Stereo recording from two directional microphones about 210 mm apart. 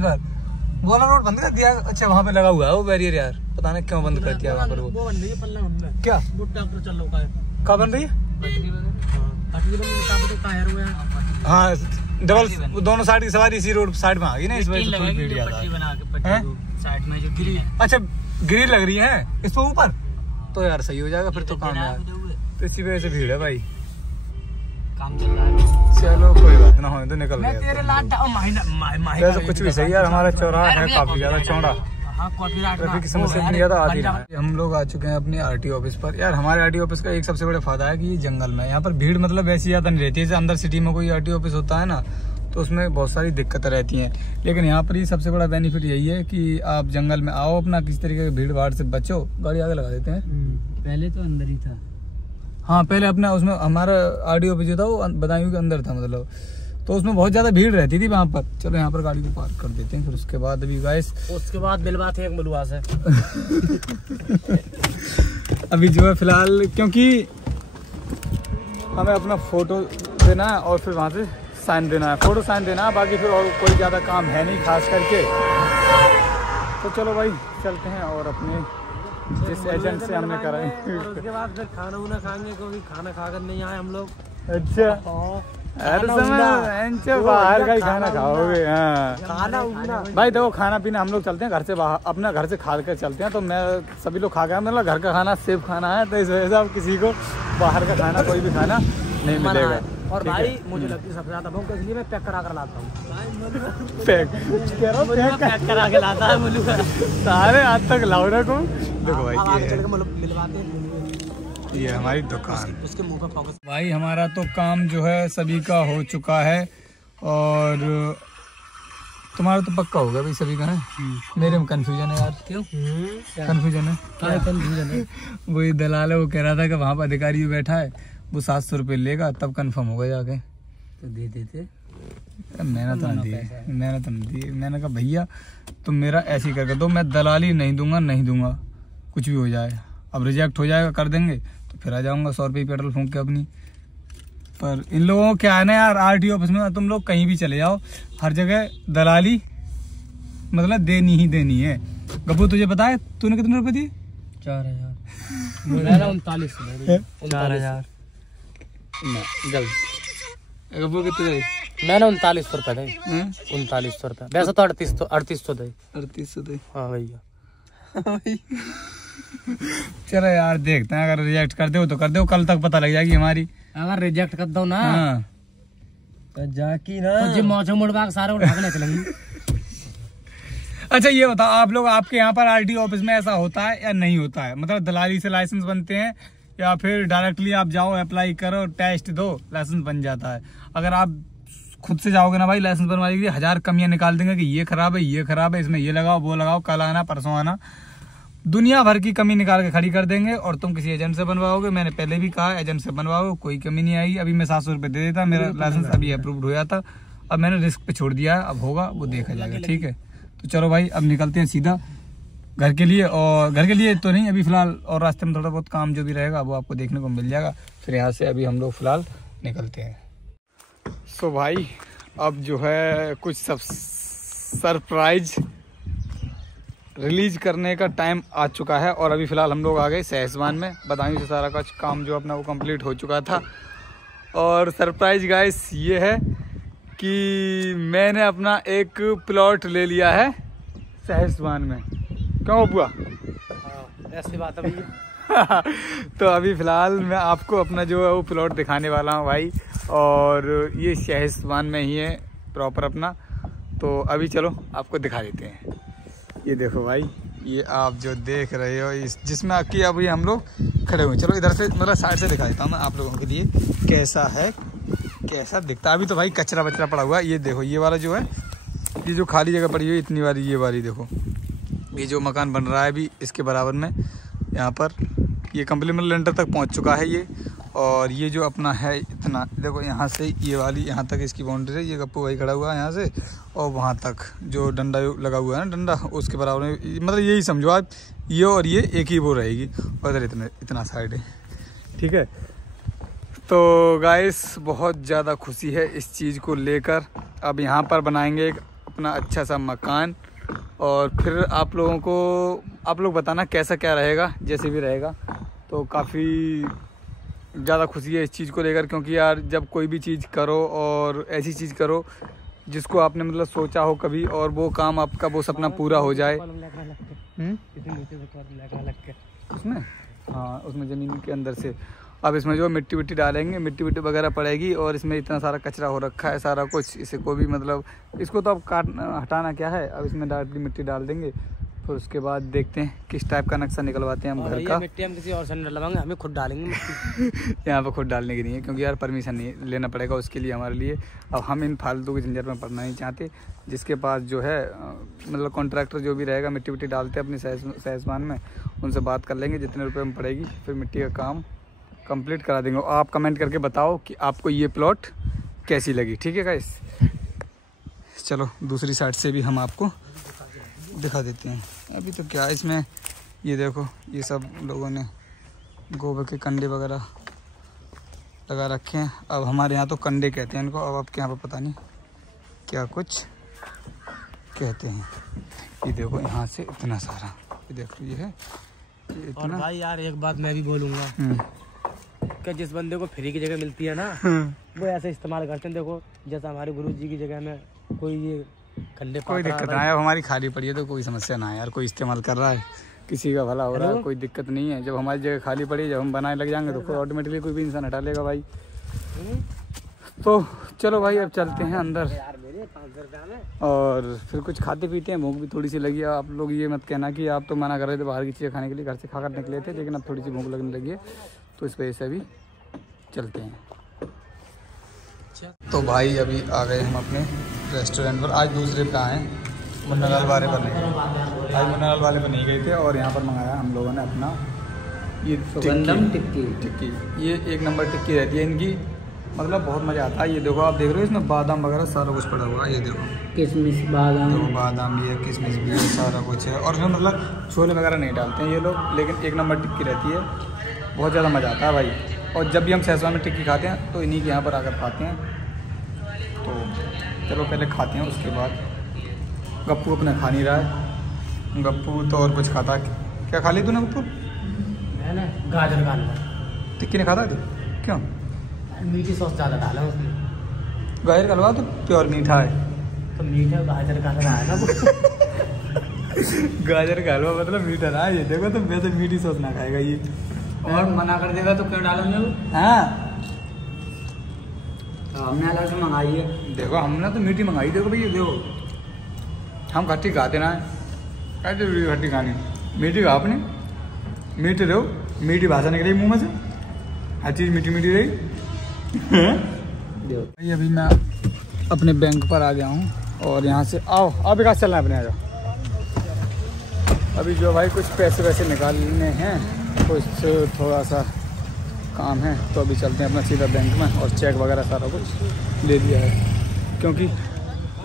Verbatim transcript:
वाला रोड बंद कर दिया। अच्छा वहाँ पे लगा हुआ है वो बैरियर यार, पता नहीं क्यों बंद कर दिया वहाँ पर। वो वो बन रही है पल्ला बन रहा है क्या? वो ट्रैक्टर चल रहा है। कहाँ बन रही है? हाँ डबल दोनों साइड की सवारी इसी रोड साइड में आ गई ना, इस वजह से थोड़ी भीड़ ज्यादा है साइड में जो ग्रिल। अच्छा ग्रिल लग रही है इस पे ऊपर, तो यार सही हो जाएगा फिर तो काम यार, तो इसी वजह से भीड़ है भाई, काम चल रहा है। चलो कोई बात ना, हो तो निकल गया। तो कुछ भी सही यार, हमारा चौराहा है काफी ज्यादा चौड़ा, ट्रैफिक की समस्या इतनी ज्यादा आती नहीं। हम लोग आ चुके हैं अपने आरटीओ ऑफिस पर। यार हमारे आरटीओ ऑफिस का एक सबसे बड़ा फायदा है कि ये जंगल में, यहाँ पर भीड़ मतलब ऐसी ज्यादा नहीं रहती है। जैसे अंदर सिटी में कोई आरटीओ ऑफिस होता है ना, तो उसमें बहुत सारी दिक्कतें रहती हैं, लेकिन यहाँ पर ही सबसे बड़ा बेनिफिट यही है कि आप जंगल में आओ, अपना किसी तरीके की भीड़ भाड़ से बचो। गाड़ी आगे लगा देते हैं। पहले तो अंदर ही था। हाँ पहले अपना उसमें हमारा आरटीओ ऑफिस जो था वो बदायूं के अंदर था मतलब, तो उसमें बहुत ज्यादा भीड़ रहती थी वहाँ पर। चलो यहाँ पर गाड़ी को पार्क कर देते हैं, फिर उसके बाद अभी गाइस उसके बाद बिलवा थे एक बलवास है अभी जो है फिलहाल, क्योंकि हमें अपना फोटो देना है और फिर वहाँ से साइन देना है, फोटो साइन देना है, बाकी फिर और कोई ज़्यादा काम है नहीं खास करके। तो चलो भाई चलते हैं और अपने जिस एजेंट से हमने कराए उसके बाद फिर खाना उना खाएंगे, क्योंकि खाना खाकर नहीं आए हम लोग। अच्छा हर समय बाहर का ही खाना खाओगे? हाँ खाना भाई देखो, खाना पीना हम लोग चलते हैं घर से बाहर, अपना घर से खा कर चलते हैं। तो मैं सभी लोग खा गया, मतलब घर का खाना सेफ खाना है, तो इस वजह से अब किसी को बाहर का खाना कोई भी खाना नहीं मिलेगा। और भाई मुझे लगती है सबसे ज्यादा भूख, इसलिए मैं पैक करा कर लाता हूँ। पैक कह रहा हूँ, पैक करा के लाता है मुल्लू सारे आज तक लाओ ना को। देखो भाई ये हमारी दुकान, उसके मुंह पे फोकस। भाई हमारा तो काम जो है सभी का हो चुका है, और तुम्हारा तो पक्का होगा भाई सभी का है। मेरे में कंफ्यूजन है यार। क्यों कंफ्यूजन है? क्या कंफ्यूजन है? वही दलाल है, वो कह रहा था कि वहाँ पर अधिकारी बैठा है, वो सात सौ रुपये लेगा तब कंफर्म होगा जाके, तो दे देते। मेहनत नहीं दी, मेहनत नहीं दी। मैंने कहा भैया तुम मेरा ऐसे ही करके दो, मैं दलाली नहीं दूंगा, नहीं दूंगा कुछ भी हो जाए। अब रिजेक्ट हो जाएगा कर देंगे तो फिर आ जाऊंगा सौ रुपये पेट्रोल फूंक के अपनी। पर इन लोगों को क्या है ना यार, आरटीओ ऑफिस में तुम लोग कहीं भी चले जाओ, हर जगह दलाली मतलब देनी ही देनी है। गब्बू तुझे पता है तूने कितने रुपए दिए? चार हजार उनतालीस चार हजार गब्बू कितने? मैंने उनतालीस सौ रुपए दे। उनतालीस सौ रुपए वैसे तो अड़तीस सौ अड़तीस सौ दे अड़तीस सौ दे हाँ भैया चलो यार देखते हैं, अगर रिजेक्ट कर दो तो कर दो, कल तक पता लग जाएगी हमारी। अगर रिजेक्ट कर दो ना हाँ। तो जाकी ना तो जी मौसम मुड़वा सारे उठाने चलेंगे। अच्छा ये बताओ आप लोग, आपके यहाँ पर आरटीओ ऑफिस में ऐसा होता है या नहीं होता है? मतलब दलाली से लाइसेंस बनते हैं या फिर डायरेक्टली आप जाओ अप्लाई करो टेस्ट दो लाइसेंस बन जाता है? अगर आप खुद से जाओगे ना भाई लाइसेंस बनवाने के लिए, हजार कमियां निकाल देंगे कि ये खराब है, ये खराब है, इसमें ये लगाओ, वो लगाओ, कल आना परसों आना, दुनिया भर की कमी निकाल के खड़ी कर देंगे। और तुम किसी एजेंट से बनवाओगे, मैंने पहले भी कहा एजेंट से बनवाओ, कोई कमी नहीं आएगी। अभी मैं सात सौ रुपये दे देता, मेरा लाइसेंस अभी अप्रूव्ड हो जाता, अब मैंने रिस्क पे छोड़ दिया है, अब होगा वो देखा जाएगा। ठीक है तो चलो भाई अब निकलते हैं सीधा घर के लिए, और घर के लिए तो नहीं अभी फिलहाल, और रास्ते में थोड़ा बहुत काम जो भी रहेगा वो आपको देखने को मिल जाएगा। फिर यहाँ से अभी हम लोग फिलहाल निकलते हैं। सो भाई अब जो है कुछ सब सरप्राइज रिलीज करने का टाइम आ चुका है, और अभी फ़िलहाल हम लोग आ गए सहसवान में। बदायूं से सारा कुछ काम जो अपना वो कंप्लीट हो चुका था, और सरप्राइज गाइस ये है कि मैंने अपना एक प्लॉट ले लिया है सहसवान में। क्यों बुआ? ऐसी बात है भैया तो अभी फ़िलहाल मैं आपको अपना जो है वो प्लॉट दिखाने वाला हूँ भाई, और ये सहसवान में ही है प्रॉपर अपना। तो अभी चलो आपको दिखा देते हैं। ये देखो भाई, ये आप जो देख रहे हो इस जिसमें आपकी अभी हम लोग खड़े हुए। चलो इधर से मतलब साइड से दिखा देता हूँ मैं आप लोगों के लिए कैसा है, कैसा दिखता है। अभी तो भाई कचरा वचरा पड़ा हुआ है। ये देखो ये वाला जो है, ये जो खाली जगह पड़ी हुई है इतनी वाली, ये वाली देखो, ये जो मकान बन रहा है अभी इसके बराबर में यहाँ पर, ये कंप्लीट मतलब लेंटर तक पहुँच चुका है ये। और ये जो अपना है इतना देखो, यहाँ से ये वाली यहाँ तक इसकी बाउंड्री है। ये गप्पू भाई खड़ा हुआ है यहाँ से और वहाँ तक जो डंडा लगा हुआ है ना, डंडा उसके बराबर में, मतलब यही समझो आप, ये और ये एक ही वो रहेगी। और इधर इतना इतना साइड है, ठीक है। तो गाइस बहुत ज़्यादा खुशी है इस चीज़ को लेकर। अब यहाँ पर बनाएंगे एक अपना अच्छा सा मकान और फिर आप लोगों को आप लोग बताना कैसा क्या रहेगा, जैसे भी रहेगा। तो काफ़ी ज़्यादा खुशी है इस चीज़ को लेकर, क्योंकि यार जब कोई भी चीज़ करो और ऐसी चीज़ करो जिसको आपने मतलब सोचा हो कभी और वो काम आपका वो सपना पूरा हो जाए। उसमें हाँ उसमें ज़मीन के अंदर से अब इसमें जो मिट्टी विट्टी डालेंगे, मिट्टी विट्टी वगैरह पड़ेगी। और इसमें इतना सारा कचरा हो रखा है सारा कुछ, इसे को भी मतलब इसको तो अब काट हटाना क्या है। अब इसमें डायरेक्टली मिट्टी डाल देंगे, फिर उसके बाद देखते हैं किस टाइप का नक्शा निकलवाते हैं हम घर का। मिट्टी हम किसी और से नहीं डलवाएंगे, हमें खुद डालेंगे यहाँ पर खुद डालने की नहीं है, क्योंकि यार परमिशन नहीं लेना पड़ेगा उसके लिए हमारे लिए। अब हम इन फालतू के झंझट में पड़ना नहीं चाहते। जिसके पास जो है मतलब कॉन्ट्रैक्टर जो भी रहेगा मिट्टी विट्टी डालते हैं अपनी साइजमान में, उनसे बात कर लेंगे जितने रुपये में पड़ेगी, फिर मिट्टी का काम कंप्लीट करा देंगे। आप कमेंट करके बताओ कि आपको ये प्लॉट कैसी लगी, ठीक है गाइस। चलो दूसरी साइड से भी हम आपको दिखा देते हैं। अभी तो क्या इसमें ये देखो, ये सब लोगों ने गोबर के कंडे वगैरह लगा रखे हैं। अब हमारे यहाँ तो कंडे कहते हैं इनको, अब आपके यहाँ पर पता नहीं क्या कुछ कहते हैं। ये देखो यहाँ से इतना सारा, ये देखो ये है ये इतना। और भाई यार एक बात मैं भी बोलूँगा कि जिस बंदे को फ्री की जगह मिलती है ना वो ऐसे इस्तेमाल करते हैं। देखो जैसा हमारे गुरु जी की जगह में कोई ये कंडे, कोई दिक्कत नहीं है। हमारी खाली पड़ी है तो कोई समस्या ना है यार, कोई इस्तेमाल कर रहा है, किसी का भला हो रहा है, कोई दिक्कत नहीं है। जब हमारी जगह खाली पड़ी, जब हम बनाने लग जाएंगे तो ऑटोमेटिकली कोई भी इंसान हटा लेगा भाई। तो चलो भाई अब चलते हैं अंदर और फिर कुछ खाते पीते हैं। भूख भी थोड़ी सी लगी है। आप लोग ये मत कहना कि आप तो मना कर रहे थे बाहर की चीज़ें खाने के लिए, घर से खा कर निकले थे, लेकिन अब थोड़ी सी भूख लगने लगी है तो इस वजह से अभी चलते हैं। तो भाई अभी आ गए हम अपने रेस्टोरेंट पर। आज दूसरे पे आए, मुन्नालाल वाले पर नहीं, आज मुन्नालाल वाले पर नहीं गए थे और यहाँ पर मंगाया हम लोगों ने अपना ये सुगंधम टिक्की। टिक्की ये एक नंबर टिक्की रहती है इनकी, मतलब बहुत मज़ा आता है। ये देखो आप देख रहे हो इसमें बादाम वगैरह सारा कुछ पड़ा हुआ है। ये देखो किशमिश बादाम, देखो बादाम भी है, किशमिश भी है, सारा कुछ है। और इसमें मतलब छोले वगैरह नहीं डालते हैं ये लोग, लेकिन एक नंबर टिक्की रहती है, बहुत ज़्यादा मज़ा आता है भाई। और जब भी हम शेजवान में टिक्की खाते हैं तो इन्हीं के यहाँ पर आकर खाते हैं। तो चलो पहले खाते हैं, उसके बाद गप्पू अपना खा नहीं रहा है। गप्पू तो और कुछ खाता है। क्या खा ली तूने गप्पू? मैंने गाजर खा लिया। टिक्की ने खाता थी क्यों? मीठी सॉस ज़्यादा डाला उसमें। गाजर का हलवा तो प्योर मीठा है। तो मीठा गाजर का हलवा है ना गाजर का हलवा मतलब मीठा ना। ये देखो तो वैसे मीठी सॉस ना खाएगा ये, और मना कर देगा तो क्यों डालूंगे? हाँ हमने अलग से मंगाई है। देखो हमने तो मीठी मंगाई। देखो भैया देखो हम खट्टी खाते ना है, कैसे खट्टी खानी, मीठी खा अपने, मीठे रहो, मीठी भाषा निकलेगी मुँह में से, हर चीज़ मीठी मीठी रही। भाई अभी मैं अपने बैंक पर आ गया हूँ और यहाँ से आओ आओ विकास चलना है अपने। आ जाओ। अभी जो भाई कुछ पैसे वैसे निकालने हैं, कुछ थोड़ा सा काम है, तो अभी चलते हैं अपना सीधा बैंक में और चेक वगैरह सारा कुछ ले लिया है, क्योंकि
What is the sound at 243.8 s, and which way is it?
Speech, centre (ahead or behind).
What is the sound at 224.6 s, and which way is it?
Speech, 5° left (ahead or behind).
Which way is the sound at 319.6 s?
15° left (ahead or behind).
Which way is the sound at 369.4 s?
30° left (ahead or behind).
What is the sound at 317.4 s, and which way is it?
Speech, 5° left (ahead or behind).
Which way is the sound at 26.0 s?
5° left (ahead or behind).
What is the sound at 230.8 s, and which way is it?
Speech, 5° left (ahead or behind).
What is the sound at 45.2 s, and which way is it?
Speech, 20° left (ahead or behind).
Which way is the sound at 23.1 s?
10° left (ahead or behind).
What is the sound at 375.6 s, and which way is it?
A man's voice, 15° left (ahead or behind).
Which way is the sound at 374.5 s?
25° left (ahead or behind).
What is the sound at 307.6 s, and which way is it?
Speech, 5° left (ahead or behind).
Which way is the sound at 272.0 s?
Centre (ahead or behind).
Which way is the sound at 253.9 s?
5° left (ahead or behind).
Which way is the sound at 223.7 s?
Centre (ahead or behind).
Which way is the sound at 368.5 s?
25° left (ahead or behind).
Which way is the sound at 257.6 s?
5° right (ahead or behind).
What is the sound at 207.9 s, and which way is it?
Speech, centre (ahead or behind).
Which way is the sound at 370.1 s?
10° left (ahead or behind).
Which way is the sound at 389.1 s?
10° left (ahead or behind).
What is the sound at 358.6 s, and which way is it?
Speech, 20° left (ahead or behind).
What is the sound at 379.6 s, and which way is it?
A man's voice, 35° left (ahead or behind).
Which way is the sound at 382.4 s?
5° left (ahead or behind).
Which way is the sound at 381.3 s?
40° left (ahead or behind).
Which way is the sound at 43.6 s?
30° left (ahead or behind).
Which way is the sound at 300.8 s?
Centre (ahead or behind).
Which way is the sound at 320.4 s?
Centre (ahead or behind).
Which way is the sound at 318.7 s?
50° left (ahead or behind).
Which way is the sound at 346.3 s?
5° left (ahead or behind).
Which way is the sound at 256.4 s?
15° right (ahead or behind).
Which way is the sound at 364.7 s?
15° left (ahead or behind).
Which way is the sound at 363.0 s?
Centre (ahead or behind).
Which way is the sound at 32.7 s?
10° left (ahead or behind).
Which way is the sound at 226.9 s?
5° left (ahead or behind).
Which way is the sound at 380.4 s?
50° left (ahead or behind).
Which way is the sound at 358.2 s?
Centre (ahead or behind).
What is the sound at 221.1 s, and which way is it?
Speech, centre (ahead or behind).